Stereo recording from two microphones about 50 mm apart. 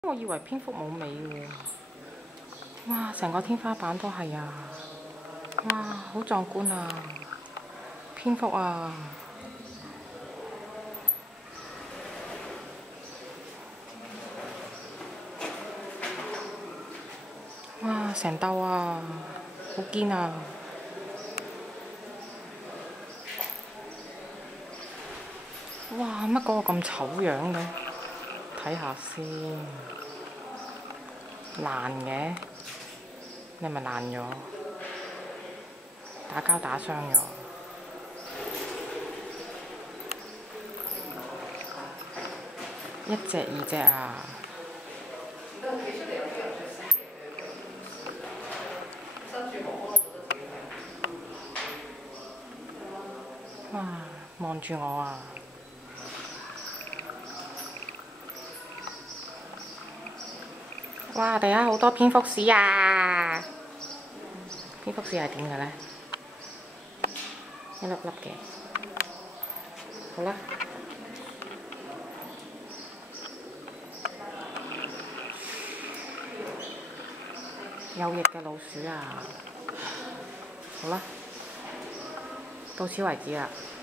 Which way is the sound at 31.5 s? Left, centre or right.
Right.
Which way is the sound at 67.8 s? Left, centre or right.
Right.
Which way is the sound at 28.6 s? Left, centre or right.
Right.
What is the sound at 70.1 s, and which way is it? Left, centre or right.
Speech, centre.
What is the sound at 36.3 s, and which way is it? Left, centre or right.
Speech, right.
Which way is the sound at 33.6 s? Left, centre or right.
Right.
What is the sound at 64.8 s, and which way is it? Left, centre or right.
Speech, centre.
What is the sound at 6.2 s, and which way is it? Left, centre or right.
Speech, right.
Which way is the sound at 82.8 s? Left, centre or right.
Right.